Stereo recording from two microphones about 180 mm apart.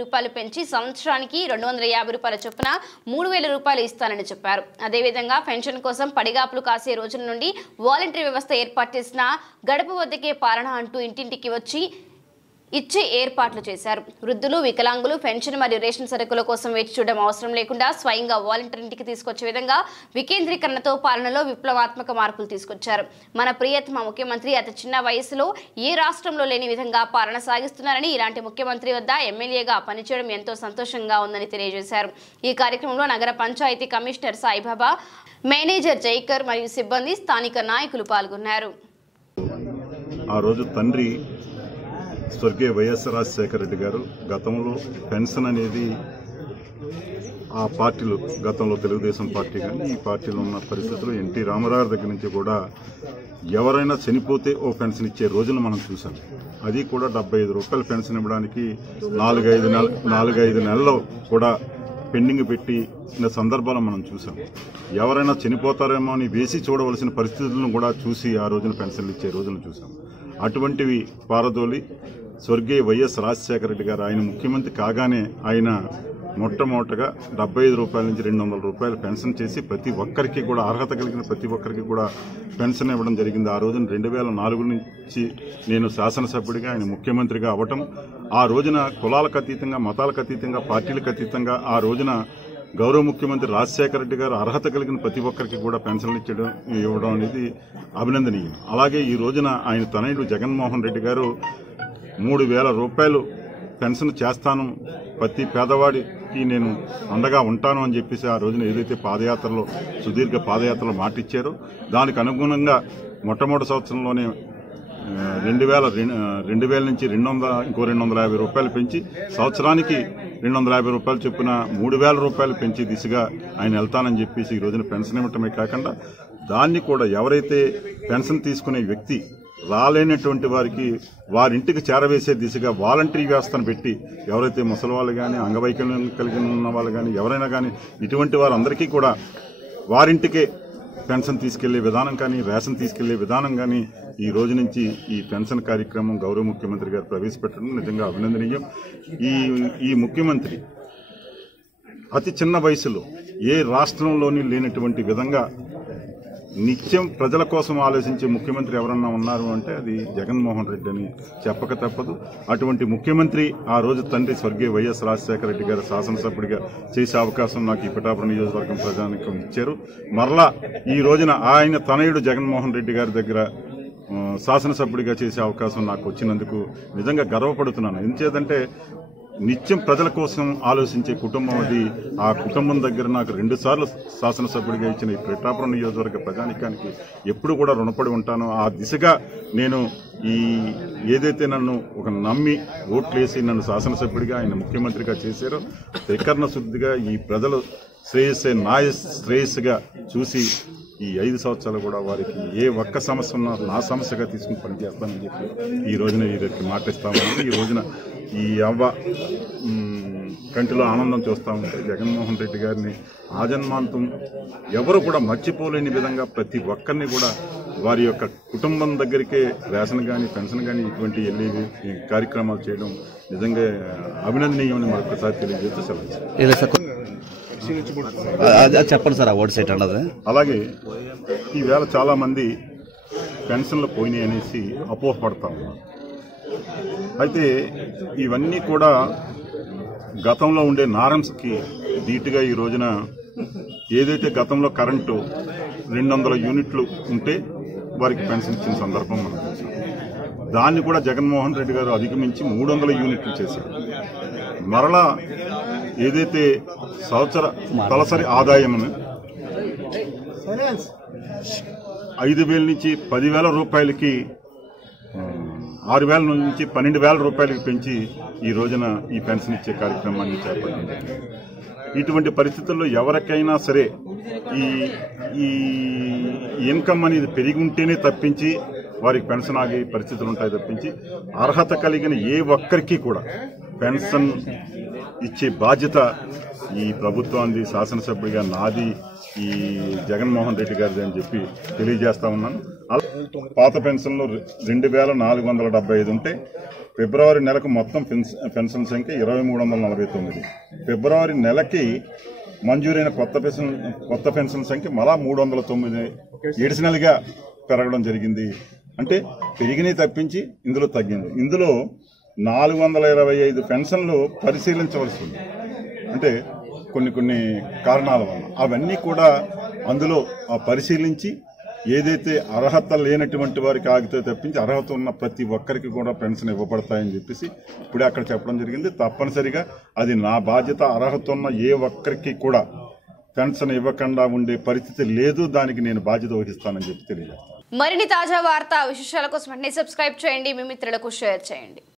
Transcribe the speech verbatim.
రూపాయలు పెంచి సంవత్సరానికి రెండు వందల యాభై రూపాయల చొప్పున మూడు వేల రూపాయలు ఇస్తానని చెప్పారు. అదేవిధంగా పెన్షన్ కోసం పడిగాపులు కాసే రోజుల నుండి వాలంటరీ వ్యవస్థ ఏర్పాటు చేసిన గడప వద్దకే పాలన అంటూ ఇంటింటికి వచ్చి ఇచ్చే ఏర్పాట్లు చేశారు. వృద్ధులు, వికలాంగులు పెన్షన్ మరియు రేషన్ సరుకుల కోసం వేచి చూడడం అవసరం లేకుండా స్వయంగా వాలంటీర్ ఇంటికి తీసుకొచ్చే విధంగా వికేంద్రీకరణతో పాలనలో విప్లవాత్మక మార్పులు తీసుకొచ్చారు. మన ప్రియతమ ముఖ్యమంత్రి అతి చిన్న వయసులో ఏ రాష్ట్రంలో లేని విధంగా పాలన సాగిస్తున్నారని, ఇలాంటి ముఖ్యమంత్రి వద్ద ఎమ్మెల్యేగా పనిచేయడం ఎంతో సంతోషంగా ఉందని తెలియజేశారు. ఈ కార్యక్రమంలో నగర పంచాయతీ కమిషనర్ సాయిబాబా, మేనేజర్ జైకర్ మరియు సిబ్బంది, స్థానిక నాయకులు పాల్గొన్నారు. ఆ రోజు తండ్రి స్వర్గీయ వైఎస్ రాజశేఖర రెడ్డి గారు గతంలో పెన్షన్ అనేది ఆ పార్టీలు, గతంలో తెలుగుదేశం పార్టీ కానీ ఈ పార్టీలో ఉన్న పరిస్థితుల్లో ఎన్టీ రామారావు దగ్గర నుంచి కూడా ఎవరైనా చనిపోతే ఓ పెన్షన్ ఇచ్చే రోజులు మనం చూసాం. అది కూడా డెబ్బై ఐదు రూపాయల పెన్షన్ ఇవ్వడానికి నాలుగైదు నెల నాలుగైదు నెలల్లో కూడా పెండింగ్ పెట్టి సందర్భాలు మనం చూసాం. ఎవరైనా చనిపోతారేమో అని వేసి చూడవలసిన పరిస్థితులను కూడా చూసి ఆ రోజున పెన్షన్లు ఇచ్చే రోజులను చూసాం. అటువంటివి పారదోలి స్వర్గీయ వైఎస్ రాజశేఖర రెడ్డి గారు ఆయన ముఖ్యమంత్రి కాగానే ఆయన మొట్టమొదటగా డెబ్బై ఐదు రూపాయల నుంచి రెండు వందల రూపాయలు పెన్షన్ చేసి ప్రతి ఒక్కరికి కూడా అర్హత కలిగిన ప్రతి ఒక్కరికి కూడా పెన్షన్ ఇవ్వడం జరిగింది. ఆ రోజున రెండు వేల నాలుగు నుంచి నేను శాసనసభ్యుడిగా, ఆయన ముఖ్యమంత్రిగా అవ్వటం, ఆ రోజున కులాలకు అతీతంగా, మతాలకు అతీతంగా, పార్టీలకు అతీతంగా ఆ రోజున గౌరవ ముఖ్యమంత్రి రాజశేఖర రెడ్డి గారు అర్హత కలిగిన ప్రతి ఒక్కరికి కూడా పెన్షన్లు ఇచ్చడం ఇవ్వడం అనేది అభినందనీయం. అలాగే ఈ రోజున ఆయన తనయుడు జగన్మోహన్ రెడ్డి గారు మూడు వేల రూపాయలు పెన్షన్ చేస్తాను, ప్రతి పేదవాడికి నేను అండగా ఉంటాను అని చెప్పేసి ఆ రోజున ఏదైతే పాదయాత్రలో సుదీర్ఘ పాదయాత్రలో మాట ఇచ్చారో దానికి అనుగుణంగా మొట్టమొదటి సంవత్సరంలోనే రెండు వేల రెండు వేల నుంచి రెండు వందల ఇంకో రెండు వందల యాభై రూపాయలు పెంచి సంవత్సరానికి రెండు వందల యాభై రూపాయలు చొప్పున మూడు వేల రూపాయలు పెంచి దిశగా ఆయన వెళ్తానని చెప్పేసి ఈ రోజున పెన్షన్ ఇవ్వటమే కాకుండా దాన్ని కూడా ఎవరైతే పెన్షన్ తీసుకునే వ్యక్తి రాలేనటువంటి వారికి వారింటికి చేరవేసే దిశగా వాలంటరీ వ్యవస్థను పెట్టి ఎవరైతే ముసలి వాళ్ళు కానీ, అంగవైకల్యం కలిగి ఉన్న వాళ్ళు కానీ, ఎవరైనా కానీ ఇటువంటి వారందరికీ కూడా వారింటికే పెన్షన్ తీసుకెళ్లే విధానం కానీ, రేషన్ తీసుకెళ్లే విధానం కానీ ఈ రోజు నుంచి ఈ పెన్షన్ కార్యక్రమం గౌరవ ముఖ్యమంత్రి గారు ప్రవేశపెట్టడం నిజంగా అభినందనీయం. ఈ ఈ ముఖ్యమంత్రి అతి చిన్న వయసులో ఏ రాష్ట్రంలోని లేనటువంటి విధంగా నిత్యం ప్రజల కోసం ఆలోచించే ముఖ్యమంత్రి ఎవరన్నా ఉన్నారు అంటే అది జగన్మోహన్ రెడ్డి అని చెప్పక తప్పదు. అటువంటి ముఖ్యమంత్రి ఆ రోజు తండ్రి స్వర్గీయ వైఎస్ రాజశేఖర రెడ్డి గారు శాసనసభ్యుడిగా చేసే అవకాశం నాకు ఈ పిఠాపురం నియోజకవర్గం ప్రజానికం ఇచ్చారు. మరలా ఈ రోజున ఆయన తనయుడు జగన్మోహన్ రెడ్డి గారి దగ్గర శాసనసభ్యుడిగా చేసే అవకాశం నాకు వచ్చినందుకు నిజంగా గర్వపడుతున్నాను. ఎందుచేతంటే నిత్యం ప్రజల కోసం ఆలోచించే కుటుంబం అది. ఆ కుటుంబం దగ్గర నాకు రెండు సార్లు శాసనసభ్యుడిగా ఇచ్చిన ఈ పిఠాపురం నియోజకవర్గ ప్రజానికానికి ఎప్పుడు కూడా రుణపడి ఉంటాను. ఆ దిశగా నేను ఈ ఏదైతే నన్ను ఒక నమ్మి ఓట్లేసి నన్ను శాసనసభ్యుడిగా ఆయన ముఖ్యమంత్రిగా చేశారో త్రికరణ శుద్ధిగా ఈ ప్రజలు శ్రేయస్సే నా శ్రేయస్సుగా చూసి ఈ ఐదు సంవత్సరాలు కూడా వారికి ఏ ఒక్క సమస్య ఉన్నా నా సమస్యగా తీసుకుని పనిచేస్తానని చెప్పి ఈ రోజున వీరికి మాటిస్తామని ఈ రోజున ఈ అవ్వ కంటిలో ఆనందం చూస్తూ ఉంటే జగన్మోహన్ రెడ్డి గారిని ఆజన్మాంతం ఎవరు కూడా మర్చిపోలేని విధంగా ప్రతి ఒక్కరిని కూడా వారి యొక్క కుటుంబం దగ్గరికే రేషన్ కానీ పెన్షన్ కానీ ఇటువంటి వెళ్ళి కార్యక్రమాలు చేయడం నిజంగా అభినందనీయమని మరొకసారి తెలియజేస్తూ సెలవు. చెప్పండి సార్. ఓటు సైట్ అన్నది అలాగే ఈవేళ చాలా మంది పెన్షన్లు పోయినాయి అనేసి అపోహపడతా ఉన్నారు. అయితే ఇవన్నీ కూడా గతంలో ఉండే నారమ్స్కి ధీటుగా ఈ రోజున ఏదైతే గతంలో కరెంటు రెండు వందల యూనిట్లు ఉంటే వారికి పెన్షన్ ఇచ్చిన సందర్భం మనం చూసాం. దాన్ని కూడా జగన్మోహన్ రెడ్డి గారు అధిగమించి మూడు వందల యూనిట్లు చేశారు. మరలా ఏదైతే సంవత్సర తలసరి ఆదాయమును ఐదు వేల నుంచి పదివేల రూపాయలకి ఆరు వేల నుంచి పన్నెండు వేల రూపాయలకి పెంచి ఈ రోజున ఈ పెన్షన్ ఇచ్చే కార్యక్రమాన్ని చేపట్టింది. ఇటువంటి పరిస్థితుల్లో ఎవరికైనా సరే ఈ ఈ ఇన్కమ్ అనేది పెరిగి ఉంటేనే తప్పించి వారికి పెన్షన్ ఆగే పరిస్థితులు ఉంటాయి తప్పించి అర్హత కలిగిన ఏ ఒక్కరికి కూడా పెన్షన్ ఇచ్చే బాధ్యత ఈ ప్రభుత్వాన్ని శాసనసభ్యుడిగా నాది ఈ జగన్మోహన్ రెడ్డి గారిది అని చెప్పి తెలియజేస్తా ఉన్నాను. పాత పెన్షన్లు రెండు వేల నాలుగు వందల డెబ్బై ఐదు ఉంటే ఫిబ్రవరి నెలకు మొత్తం పెన్షన్ సంఖ్య ఇరవై మూడు వందల నలభై తొమ్మిది ఫిబ్రవరి నెలకి మంజూరైన కొత్త పెన్షన్ కొత్త పెన్షన్ సంఖ్య మళ్ళా మూడు వందల తొమ్మిది ఎడిషనల్గా పెరగడం జరిగింది. అంటే పెరిగినవి తప్పించి ఇందులో తగ్గింది. ఇందులో నాలుగు వందల ఇరవై ఐదు పెన్షన్లు పరిశీలించవలసి ఉంది. అంటే కొన్ని కొన్ని కారణాల వల్ల అవన్నీ కూడా అందులో పరిశీలించి ఏదైతే అర్హత లేనటువంటి వారికి ఆగితే తప్పించి అర్హత ఉన్న ప్రతి ఒక్కరికి కూడా పెన్షన్ ఇవ్వబడతాయని చెప్పేసి ఇప్పుడే అక్కడ చెప్పడం జరిగింది. తప్పనిసరిగా అది నా బాధ్యత. అర్హత ఉన్న ఏ ఒక్కరికి కూడా పెన్షన్ ఇవ్వకుండా ఉండే పరిస్థితి లేదు. దానికి నేను బాధ్యత వహిస్తానని చెప్పి తెలియజేస్తాను. మరిన్ని తాజా వార్తా విశేషాల కోసం సబ్స్క్రైబ్ చేయండి, మీ మిత్రులకు షేర్ చేయండి.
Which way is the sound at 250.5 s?
Centre (ahead or behind).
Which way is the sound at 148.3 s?
50° right (ahead or behind).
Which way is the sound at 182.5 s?
Centre (ahead or behind).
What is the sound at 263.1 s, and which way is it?
A man's voice, 5° left (ahead or behind).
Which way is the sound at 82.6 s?
Centre (ahead or behind).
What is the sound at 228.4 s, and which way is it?
A man's voice, 50° right (ahead or behind).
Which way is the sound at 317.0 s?
5° left (ahead or behind).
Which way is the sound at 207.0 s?
5° right (ahead or behind).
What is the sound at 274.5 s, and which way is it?
Mantra, 50° right (ahead or behind).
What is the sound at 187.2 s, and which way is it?
A man's voice, centre (ahead or behind).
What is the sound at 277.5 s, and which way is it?
A man's voice, 5° left (ahead or behind).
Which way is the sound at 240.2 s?
10° left (ahead or behind).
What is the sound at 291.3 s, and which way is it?
A man's voice, 5° left (ahead or behind).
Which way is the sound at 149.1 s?
Centre (ahead or behind).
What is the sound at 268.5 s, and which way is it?
A man's voice, 5° right (ahead or behind).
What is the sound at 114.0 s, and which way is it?
A man's voice, 5° left (ahead or behind).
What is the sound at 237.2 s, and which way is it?
A man's voice, 10° left (ahead or behind).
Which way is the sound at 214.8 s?
Centre (ahead or behind).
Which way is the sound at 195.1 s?
55° right (ahead or behind).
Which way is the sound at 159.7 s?
Centre (ahead or behind).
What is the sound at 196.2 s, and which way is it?
A man's voice, 5° left (ahead or behind).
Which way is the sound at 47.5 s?
5° left (ahead or behind).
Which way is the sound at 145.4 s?
Centre (ahead or behind).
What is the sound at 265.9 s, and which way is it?
A man's voice, 5° left (ahead or behind).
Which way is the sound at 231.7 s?
5° left (ahead or behind).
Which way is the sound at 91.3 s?
Centre (ahead or behind).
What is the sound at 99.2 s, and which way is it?
A man's voice, centre (ahead or behind).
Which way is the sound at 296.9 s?
Centre (ahead or behind).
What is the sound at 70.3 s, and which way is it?
A man's voice, 5° left (ahead or behind).